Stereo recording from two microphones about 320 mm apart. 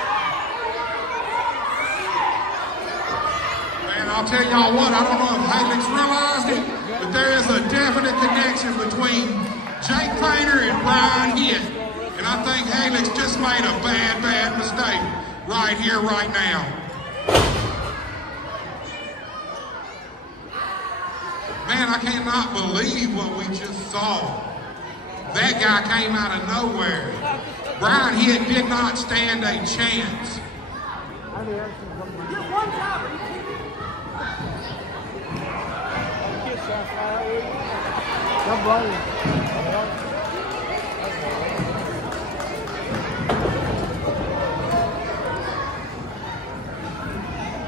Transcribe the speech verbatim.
Man, I'll tell y'all what, I don't know if Halix realized it, but there is a definite connection between Jake Painter and Brian Hitt. And I think Halix just made a bad, bad mistake right here, right now. Man, I cannot believe what we just saw. That guy came out of nowhere. Brian Hitt did not stand a chance.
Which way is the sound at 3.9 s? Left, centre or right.
Centre.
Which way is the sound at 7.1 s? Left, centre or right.
Centre.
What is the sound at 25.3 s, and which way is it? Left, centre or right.
A man's voice, centre.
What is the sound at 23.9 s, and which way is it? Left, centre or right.
A man's voice, centre.